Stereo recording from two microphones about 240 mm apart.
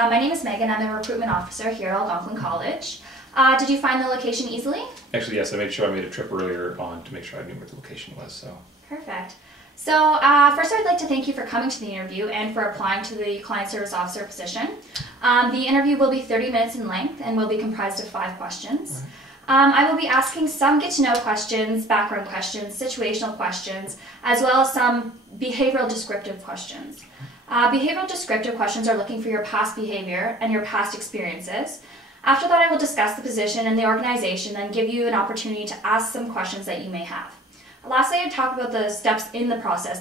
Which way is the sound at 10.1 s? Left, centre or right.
Centre.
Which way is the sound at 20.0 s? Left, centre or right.
Centre.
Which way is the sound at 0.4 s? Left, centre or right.
Centre.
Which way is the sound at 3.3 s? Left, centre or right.
Centre.